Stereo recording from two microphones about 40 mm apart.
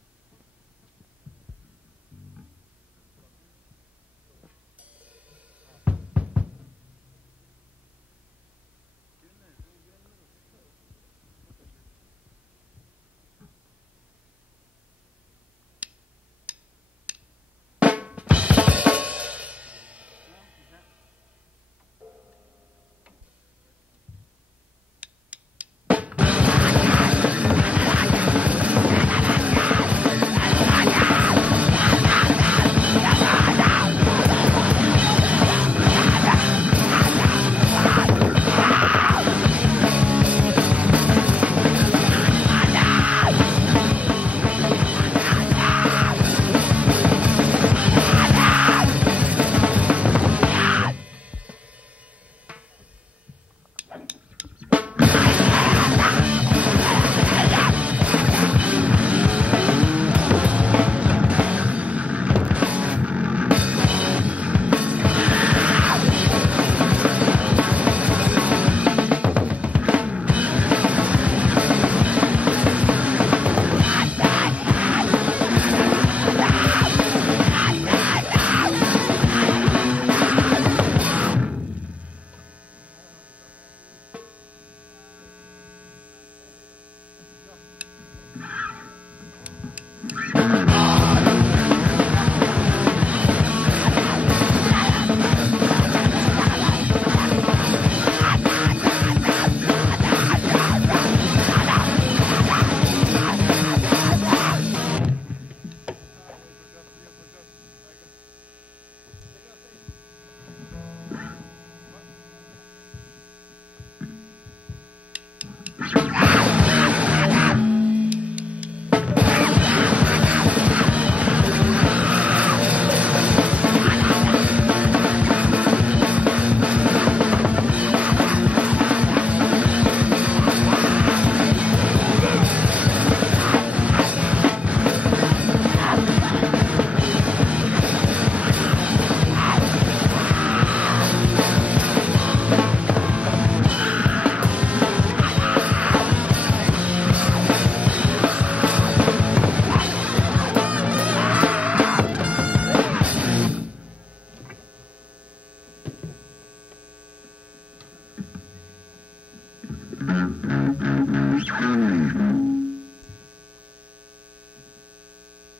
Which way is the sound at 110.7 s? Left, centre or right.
Right.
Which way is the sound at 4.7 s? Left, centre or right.
Right.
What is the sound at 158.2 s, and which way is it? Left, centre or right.
Mains hum, right.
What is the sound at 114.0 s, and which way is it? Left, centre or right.
Hum, right.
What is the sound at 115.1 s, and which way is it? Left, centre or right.
Music, right.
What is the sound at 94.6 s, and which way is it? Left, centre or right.
Music, right.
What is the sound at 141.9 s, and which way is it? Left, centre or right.
Music, right.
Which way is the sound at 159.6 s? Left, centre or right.
Right.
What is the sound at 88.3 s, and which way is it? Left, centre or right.
Music, right.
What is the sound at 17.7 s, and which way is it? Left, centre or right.
Drum kit, right.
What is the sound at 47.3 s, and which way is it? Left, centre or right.
Music, right.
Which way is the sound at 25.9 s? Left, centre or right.
Right.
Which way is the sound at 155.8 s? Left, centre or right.
Right.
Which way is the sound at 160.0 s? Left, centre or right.
Right.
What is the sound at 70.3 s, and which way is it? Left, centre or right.
Music, right.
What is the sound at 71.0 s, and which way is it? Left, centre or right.
Music, right.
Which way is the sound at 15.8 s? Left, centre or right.
Right.